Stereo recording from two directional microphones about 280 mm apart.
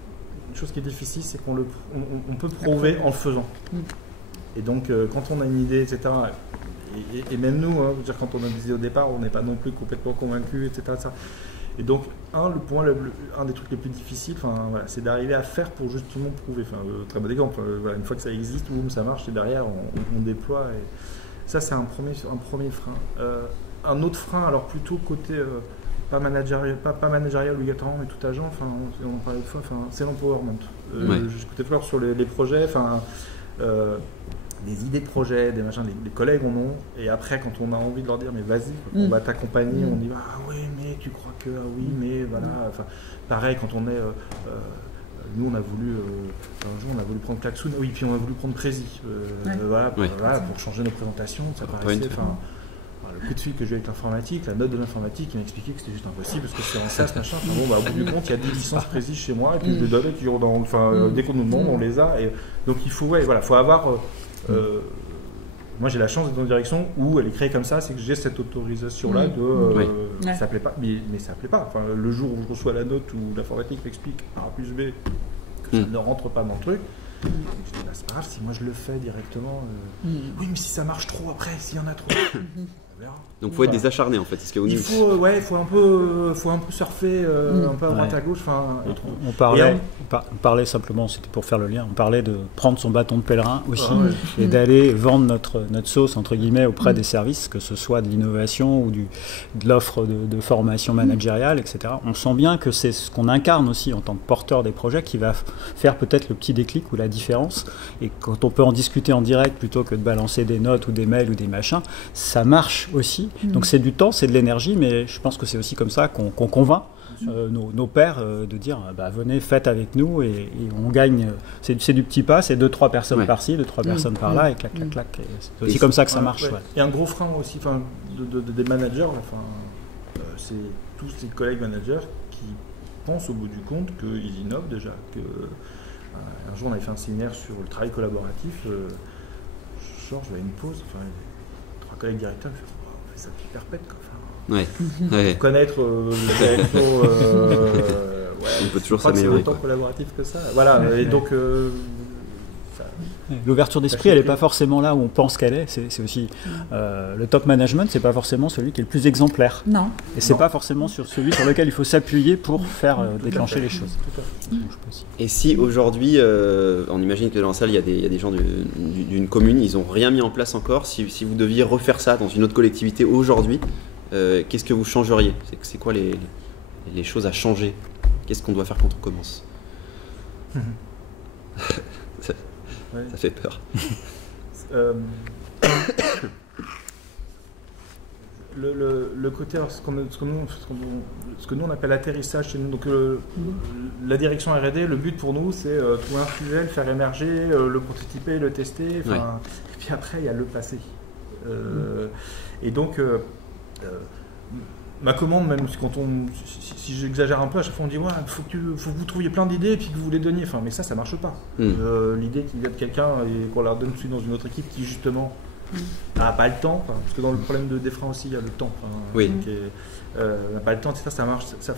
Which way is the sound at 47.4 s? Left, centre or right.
Right.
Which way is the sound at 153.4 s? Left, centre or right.
Left.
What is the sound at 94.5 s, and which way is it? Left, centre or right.
Speech, left.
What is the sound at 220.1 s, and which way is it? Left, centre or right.
A man's voice, right.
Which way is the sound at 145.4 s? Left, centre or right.
Right.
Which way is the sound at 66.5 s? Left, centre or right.
Right.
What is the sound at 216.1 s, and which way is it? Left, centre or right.
A man's voice, right.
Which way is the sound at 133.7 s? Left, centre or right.
Right.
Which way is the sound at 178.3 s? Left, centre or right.
Left.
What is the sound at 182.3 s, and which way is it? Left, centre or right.
Speech, left.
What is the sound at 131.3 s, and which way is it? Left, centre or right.
Speech, right.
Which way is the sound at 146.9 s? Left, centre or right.
Right.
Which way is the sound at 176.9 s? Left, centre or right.
Left.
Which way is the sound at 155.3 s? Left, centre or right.
Left.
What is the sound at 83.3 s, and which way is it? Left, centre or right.
Speech, left.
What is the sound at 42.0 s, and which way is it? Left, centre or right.
A man's voice, right.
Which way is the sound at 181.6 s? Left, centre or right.
Left.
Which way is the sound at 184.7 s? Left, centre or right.
Right.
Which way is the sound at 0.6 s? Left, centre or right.
Right.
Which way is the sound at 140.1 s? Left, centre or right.
Right.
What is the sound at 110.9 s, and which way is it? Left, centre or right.
Speech, left.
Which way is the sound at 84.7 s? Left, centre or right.
Right.